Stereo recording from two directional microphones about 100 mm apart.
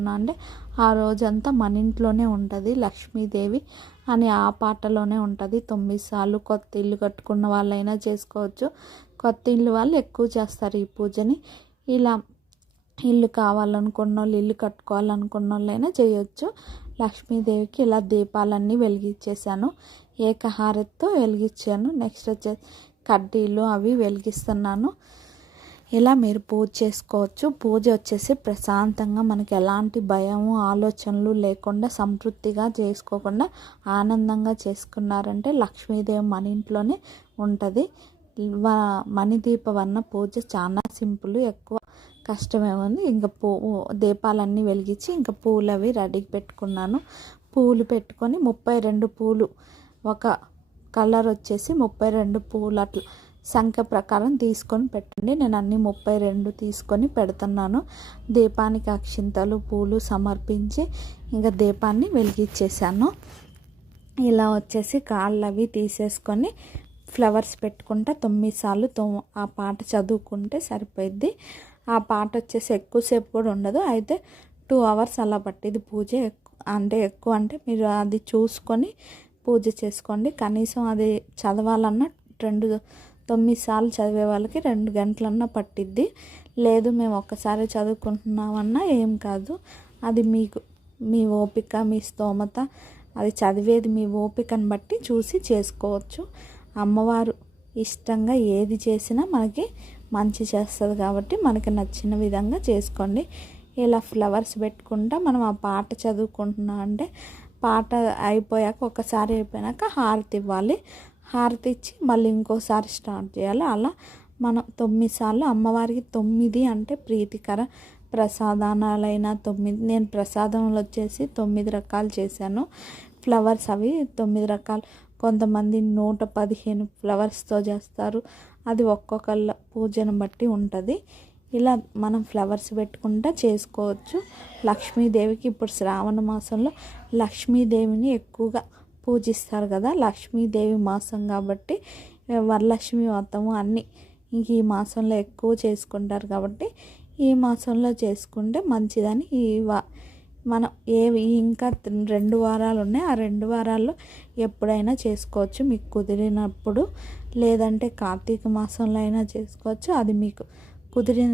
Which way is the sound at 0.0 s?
45° right (ahead or behind).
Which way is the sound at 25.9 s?
35° right (ahead or behind).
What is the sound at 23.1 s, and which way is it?
Speech, 50° right (ahead or behind).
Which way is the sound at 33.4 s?
45° right (ahead or behind).